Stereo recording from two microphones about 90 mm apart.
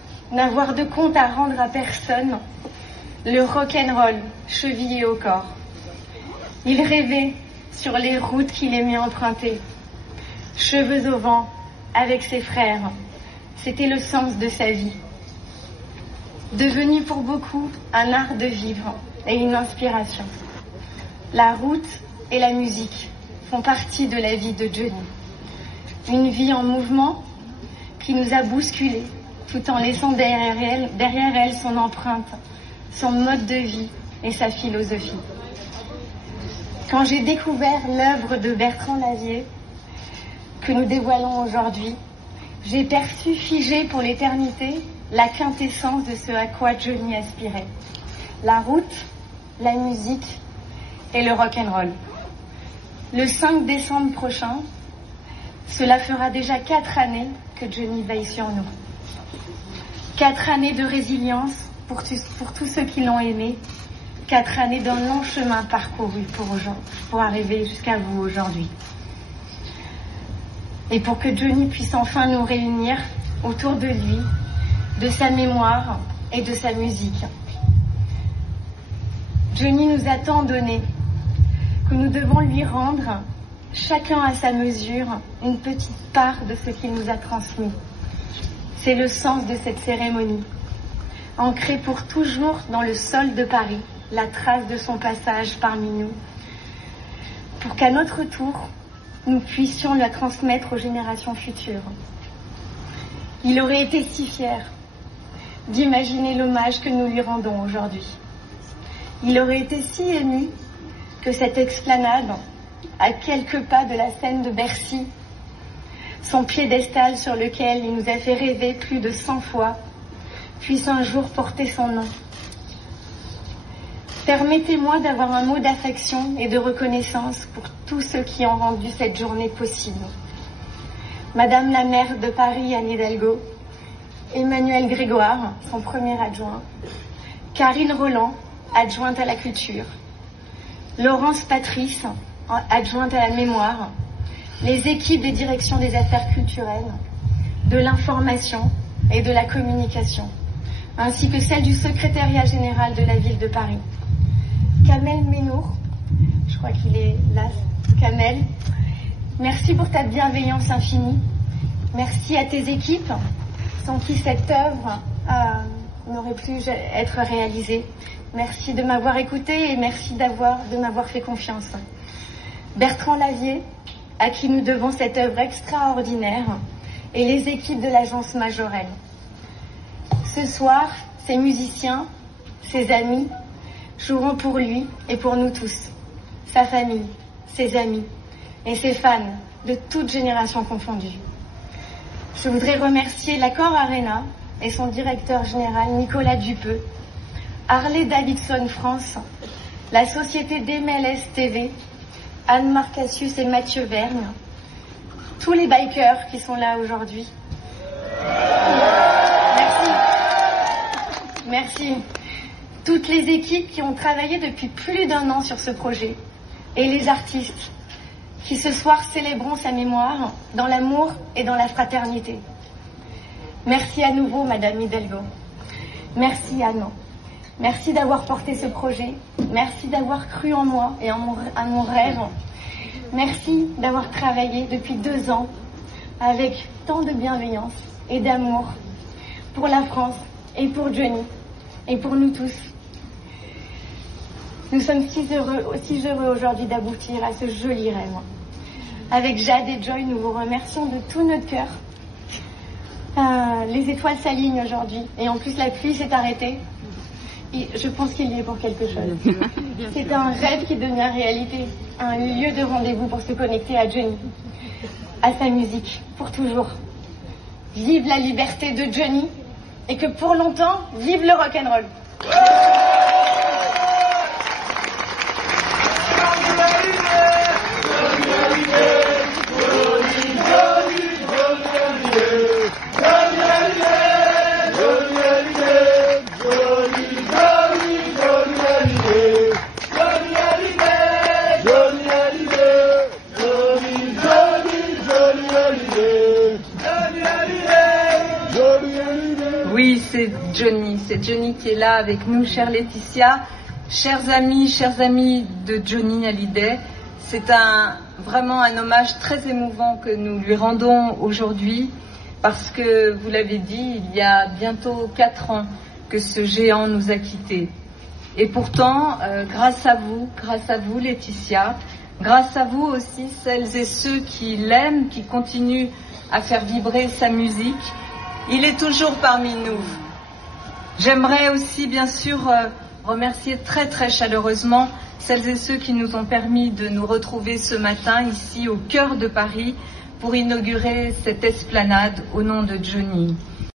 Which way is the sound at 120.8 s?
10° right (ahead or behind).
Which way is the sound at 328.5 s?
20° right (ahead or behind).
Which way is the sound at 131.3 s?
10° right (ahead or behind).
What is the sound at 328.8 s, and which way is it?
A woman's voice, 10° right (ahead or behind).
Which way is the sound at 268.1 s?
15° right (ahead or behind).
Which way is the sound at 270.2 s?
10° right (ahead or behind).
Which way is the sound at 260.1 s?
25° right (ahead or behind).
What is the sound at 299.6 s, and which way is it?
A man's voice, 10° right (ahead or behind).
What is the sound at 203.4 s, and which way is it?
A woman's voice, 10° right (ahead or behind).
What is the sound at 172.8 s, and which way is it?
A woman's voice, 20° right (ahead or behind).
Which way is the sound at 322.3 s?
30° right (ahead or behind).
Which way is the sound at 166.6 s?
15° right (ahead or behind).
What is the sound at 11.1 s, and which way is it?
A man's voice, centre (ahead or behind).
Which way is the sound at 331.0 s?
15° right (ahead or behind).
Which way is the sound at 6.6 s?
10° right (ahead or behind).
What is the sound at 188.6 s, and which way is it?
A woman's voice, 10° right (ahead or behind).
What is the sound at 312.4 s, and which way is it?
A woman's voice, 15° right (ahead or behind).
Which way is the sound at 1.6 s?
25° right (ahead or behind).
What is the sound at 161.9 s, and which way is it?
A woman's voice, 15° right (ahead or behind).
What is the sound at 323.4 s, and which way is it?
A woman's voice, 15° right (ahead or behind).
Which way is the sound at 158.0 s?
15° right (ahead or behind).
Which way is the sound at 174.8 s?
5° right (ahead or behind).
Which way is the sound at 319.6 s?
5° right (ahead or behind).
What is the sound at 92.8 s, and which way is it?
A woman's voice, 15° right (ahead or behind).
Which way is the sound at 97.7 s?
15° right (ahead or behind).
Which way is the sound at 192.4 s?
15° right (ahead or behind).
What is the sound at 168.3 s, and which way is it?
A woman's voice, 20° right (ahead or behind).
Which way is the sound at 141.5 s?
5° right (ahead or behind).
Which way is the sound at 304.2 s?
15° right (ahead or behind).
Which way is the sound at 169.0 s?
5° right (ahead or behind).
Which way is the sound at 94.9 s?
15° right (ahead or behind).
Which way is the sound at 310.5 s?
10° right (ahead or behind).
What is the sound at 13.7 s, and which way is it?
A woman's voice, 10° right (ahead or behind).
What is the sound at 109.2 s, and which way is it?
A woman's voice, 15° right (ahead or behind).